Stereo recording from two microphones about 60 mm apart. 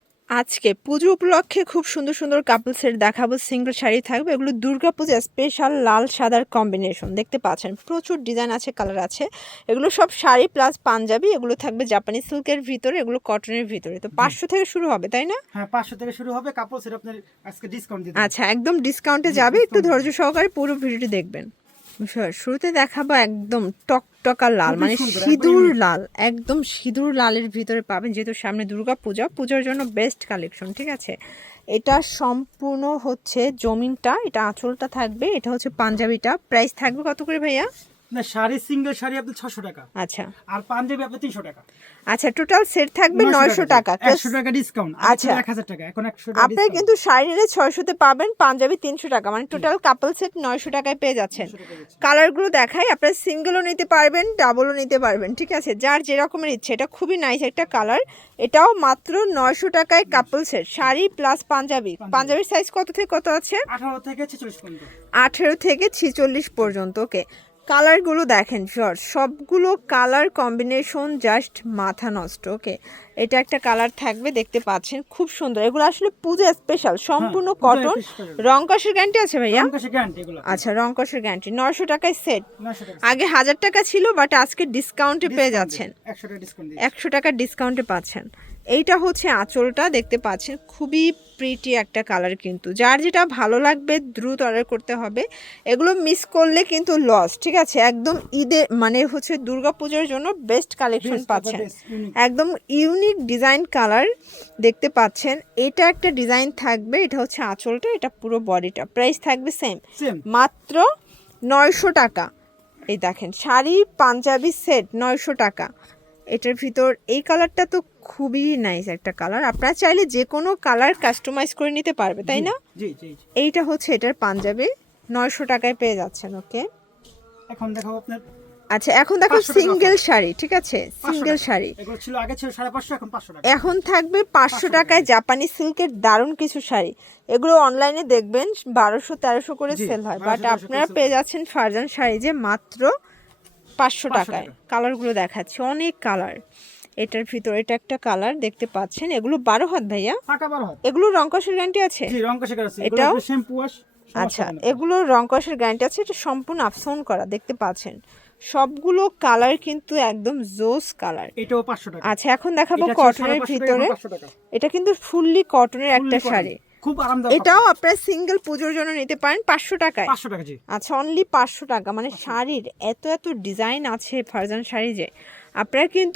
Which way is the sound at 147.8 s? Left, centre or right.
Centre.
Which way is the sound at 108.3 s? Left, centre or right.
Left.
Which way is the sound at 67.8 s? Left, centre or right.
Left.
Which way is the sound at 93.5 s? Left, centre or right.
Left.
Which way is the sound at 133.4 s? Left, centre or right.
Left.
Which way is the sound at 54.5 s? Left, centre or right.
Left.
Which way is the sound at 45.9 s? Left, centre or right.
Left.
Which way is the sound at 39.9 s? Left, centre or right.
Left.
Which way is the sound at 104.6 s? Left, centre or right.
Left.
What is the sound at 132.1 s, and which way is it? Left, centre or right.
A woman's voice, left.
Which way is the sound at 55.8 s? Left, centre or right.
Left.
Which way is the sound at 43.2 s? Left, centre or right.
Left.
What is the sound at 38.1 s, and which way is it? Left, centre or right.
Speech, centre.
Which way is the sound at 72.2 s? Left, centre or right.
Left.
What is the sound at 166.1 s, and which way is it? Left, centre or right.
Speech, left.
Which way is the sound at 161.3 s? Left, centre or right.
Centre.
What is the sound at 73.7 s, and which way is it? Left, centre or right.
Speech, centre.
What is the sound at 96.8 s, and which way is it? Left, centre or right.
A woman's voice, left.